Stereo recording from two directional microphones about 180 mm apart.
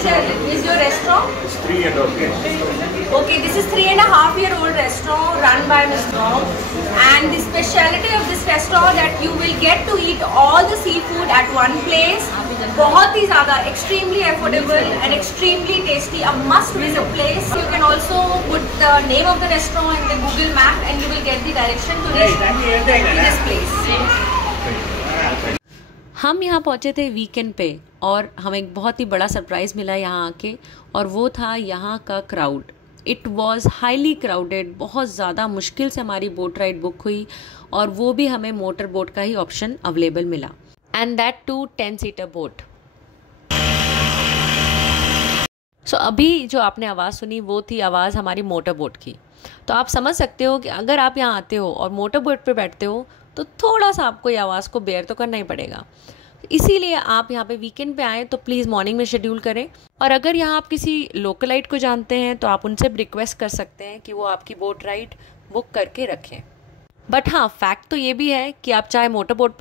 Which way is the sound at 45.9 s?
45° left (ahead or behind).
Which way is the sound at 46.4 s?
40° left (ahead or behind).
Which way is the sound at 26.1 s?
45° left (ahead or behind).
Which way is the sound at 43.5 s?
45° right (ahead or behind).